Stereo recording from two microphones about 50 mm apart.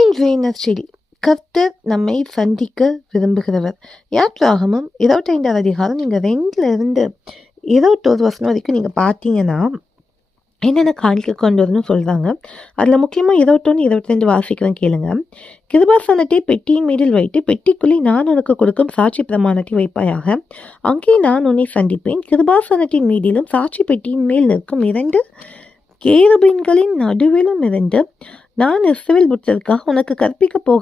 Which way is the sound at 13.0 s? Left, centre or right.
Centre.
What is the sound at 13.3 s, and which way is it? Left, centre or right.
Speech, left.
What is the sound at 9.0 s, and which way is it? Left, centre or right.
A woman's voice, centre.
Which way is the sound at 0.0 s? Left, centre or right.
Centre.